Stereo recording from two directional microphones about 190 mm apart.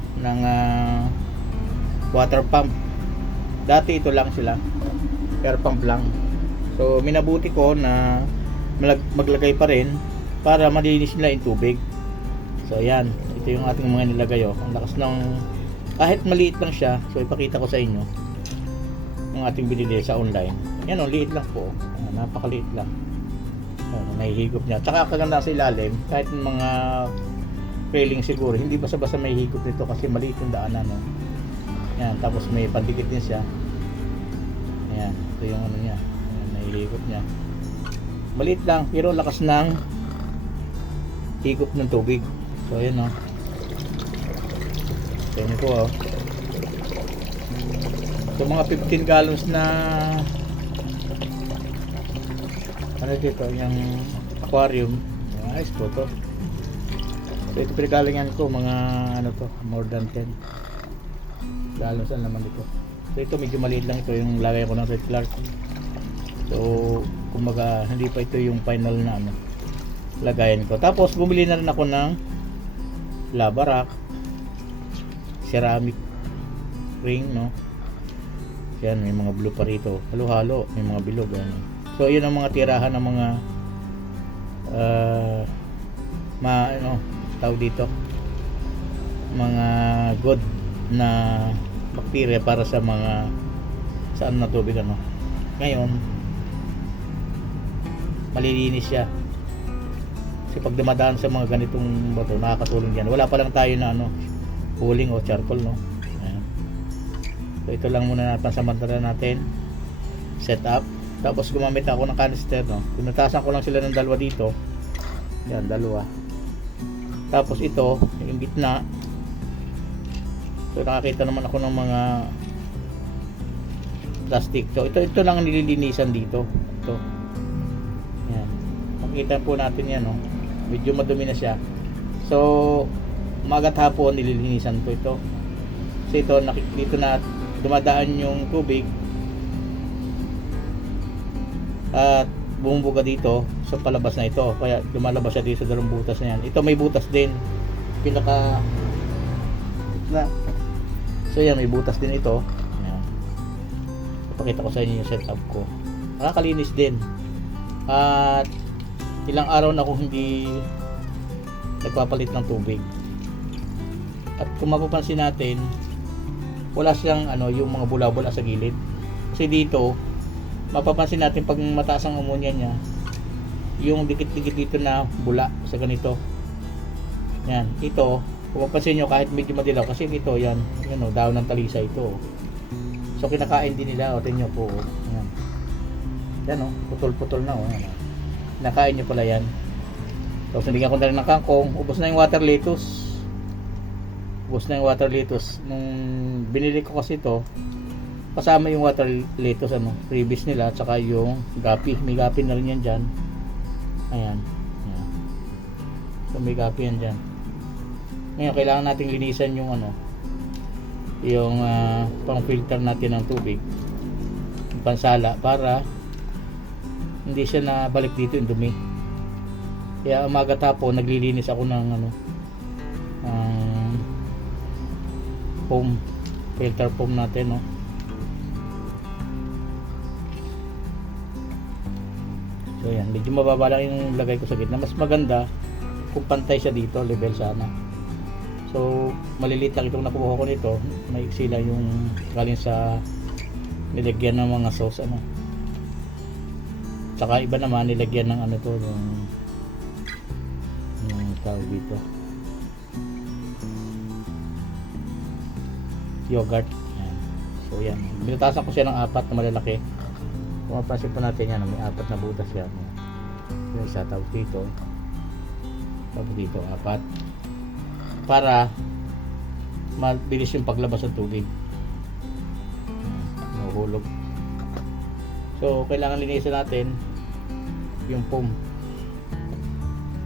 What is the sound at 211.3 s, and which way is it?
Speech, 30° right (ahead or behind).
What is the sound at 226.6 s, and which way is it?
Speech, 35° right (ahead or behind).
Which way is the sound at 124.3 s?
35° right (ahead or behind).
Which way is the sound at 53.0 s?
30° right (ahead or behind).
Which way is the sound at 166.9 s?
30° right (ahead or behind).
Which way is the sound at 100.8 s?
40° right (ahead or behind).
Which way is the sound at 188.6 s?
25° right (ahead or behind).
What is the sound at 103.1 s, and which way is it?
Speech, 35° right (ahead or behind).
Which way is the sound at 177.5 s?
30° right (ahead or behind).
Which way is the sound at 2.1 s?
45° right (ahead or behind).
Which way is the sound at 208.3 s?
35° right (ahead or behind).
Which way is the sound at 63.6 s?
35° right (ahead or behind).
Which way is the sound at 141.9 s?
30° right (ahead or behind).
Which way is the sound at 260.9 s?
15° right (ahead or behind).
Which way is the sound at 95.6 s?
40° right (ahead or behind).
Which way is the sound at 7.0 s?
40° right (ahead or behind).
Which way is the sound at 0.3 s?
45° right (ahead or behind).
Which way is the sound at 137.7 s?
30° right (ahead or behind).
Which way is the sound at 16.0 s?
40° right (ahead or behind).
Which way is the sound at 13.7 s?
40° right (ahead or behind).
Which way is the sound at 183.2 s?
20° right (ahead or behind).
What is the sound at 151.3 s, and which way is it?
Speech, 20° right (ahead or behind).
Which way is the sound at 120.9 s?
35° right (ahead or behind).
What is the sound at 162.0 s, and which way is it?
Speech, 30° right (ahead or behind).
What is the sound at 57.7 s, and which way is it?
Speech, 25° right (ahead or behind).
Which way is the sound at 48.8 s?
30° right (ahead or behind).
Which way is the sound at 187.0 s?
20° right (ahead or behind).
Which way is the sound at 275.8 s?
35° right (ahead or behind).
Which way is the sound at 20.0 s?
40° right (ahead or behind).